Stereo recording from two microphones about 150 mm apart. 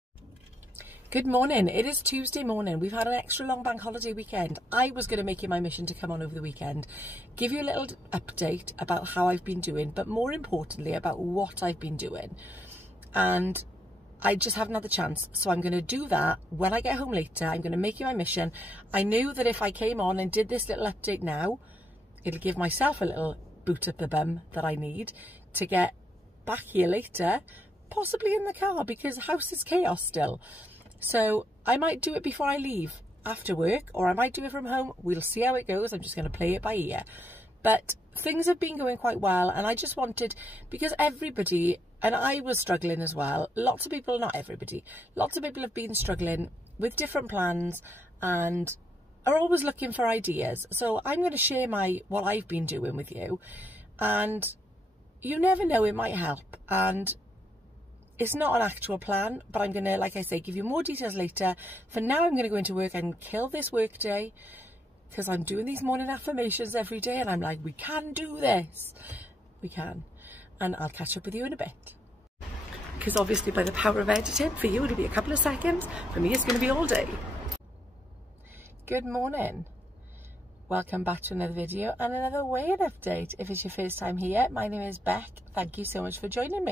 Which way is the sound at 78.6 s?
15° right (ahead or behind).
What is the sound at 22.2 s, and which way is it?
Speech, 10° right (ahead or behind).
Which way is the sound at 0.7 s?
15° right (ahead or behind).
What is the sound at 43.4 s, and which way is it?
Speech, 10° right (ahead or behind).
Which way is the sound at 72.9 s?
10° right (ahead or behind).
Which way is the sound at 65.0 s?
15° right (ahead or behind).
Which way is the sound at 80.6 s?
10° right (ahead or behind).